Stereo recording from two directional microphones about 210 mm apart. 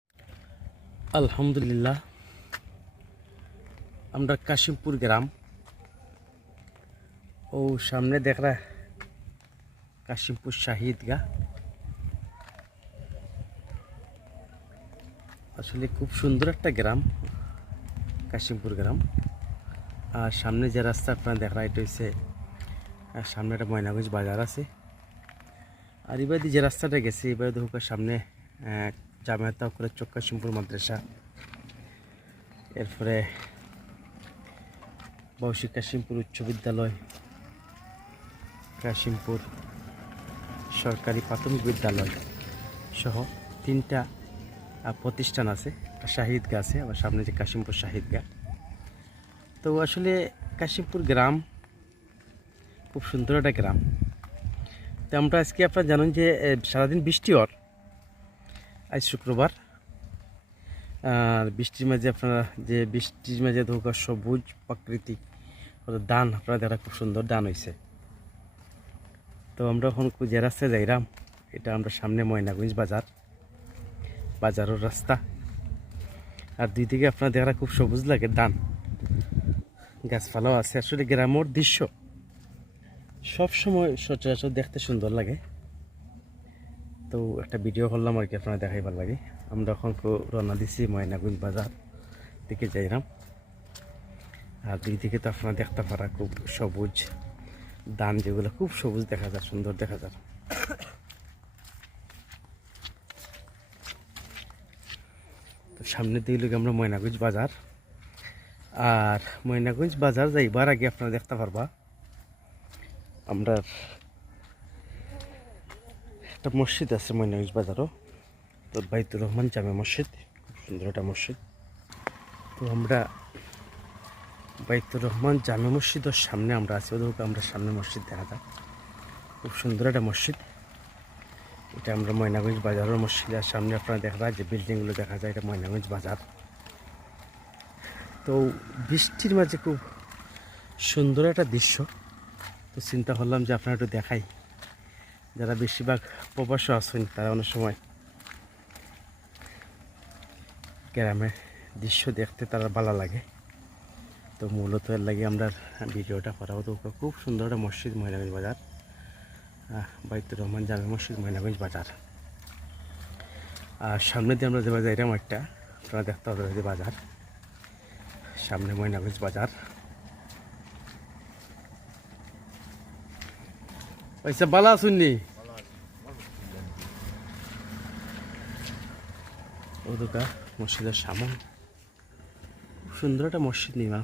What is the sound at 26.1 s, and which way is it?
Speech, 20° right (ahead or behind).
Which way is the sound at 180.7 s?
20° right (ahead or behind).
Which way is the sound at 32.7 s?
10° right (ahead or behind).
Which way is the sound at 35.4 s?
20° right (ahead or behind).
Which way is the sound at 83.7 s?
25° right (ahead or behind).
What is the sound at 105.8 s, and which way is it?
Speech, 15° right (ahead or behind).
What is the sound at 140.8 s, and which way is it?
Speech, 25° right (ahead or behind).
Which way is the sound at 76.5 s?
10° right (ahead or behind).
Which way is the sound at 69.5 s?
5° right (ahead or behind).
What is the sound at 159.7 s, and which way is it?
Speech, 10° right (ahead or behind).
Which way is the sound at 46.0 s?
15° right (ahead or behind).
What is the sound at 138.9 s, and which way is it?
Speech, 15° right (ahead or behind).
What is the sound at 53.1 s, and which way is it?
Speech, 5° right (ahead or behind).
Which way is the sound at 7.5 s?
20° right (ahead or behind).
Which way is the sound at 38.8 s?
15° right (ahead or behind).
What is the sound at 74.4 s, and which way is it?
Speech, 10° right (ahead or behind).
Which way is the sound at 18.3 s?
15° right (ahead or behind).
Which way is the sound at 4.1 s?
20° right (ahead or behind).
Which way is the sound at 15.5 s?
15° right (ahead or behind).